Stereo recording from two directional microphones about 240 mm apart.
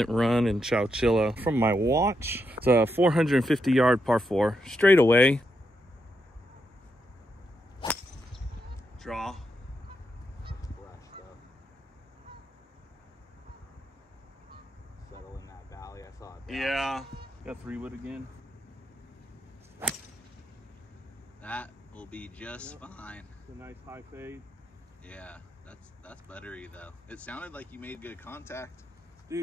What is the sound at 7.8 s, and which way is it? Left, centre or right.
Whip, centre.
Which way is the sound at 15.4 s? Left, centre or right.
Centre.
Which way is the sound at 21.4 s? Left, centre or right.
Centre.